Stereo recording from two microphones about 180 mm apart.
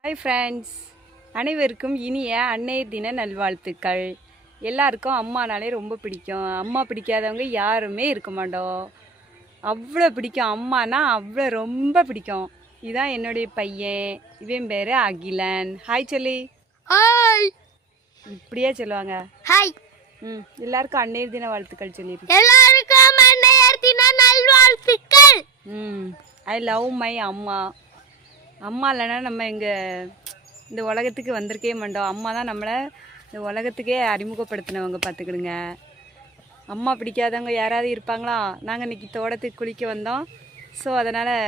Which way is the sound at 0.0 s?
5° right (ahead or behind).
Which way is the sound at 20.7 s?
15° right (ahead or behind).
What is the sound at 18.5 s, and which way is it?
Speech, 5° right (ahead or behind).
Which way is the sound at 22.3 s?
15° left (ahead or behind).